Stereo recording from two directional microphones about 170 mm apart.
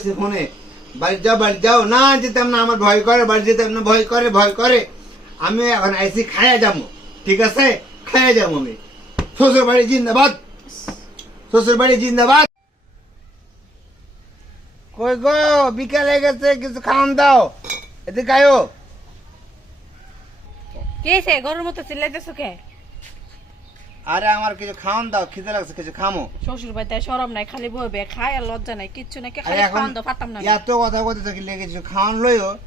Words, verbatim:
ফোনে বাড়ি যাও বাড়ি যাও, না যেতাম না, আমার ভয় করে, বাড়ি যেতাম না, ভয় করে ভয় করে আমি এখন আইসি খায়া যাবো, ঠিক আছে খায়া যাবো আমি। শ্বশুর বাড়ি জিন্দাবাদ, শ্বশুর বাড়ি জিন্দাবাদ। কই গো বিকাল হয়ে গেছে, কিছু খাওয়ান দাও, এতে খায়ো। কেসে গরুর মতো চিল্লাইতেছো কে? আরে আমার কিছু খাওয়ান দাও, খিদে লাগছে, কিছু খামো। শ্বশুর বাড়িতে শরম নাই, খালি বইবে, খায় আর লজ্জা নাই, কিচ্ছু নাই, খালি খাওয়ান দাও, পারতাম না। এত কথা কইতেছ কি লেগে, কিছু খাওয়ান লইও।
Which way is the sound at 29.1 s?
Centre (ahead or behind).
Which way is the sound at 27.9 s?
25° left (ahead or behind).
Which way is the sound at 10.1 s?
5° right (ahead or behind).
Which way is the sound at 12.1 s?
5° right (ahead or behind).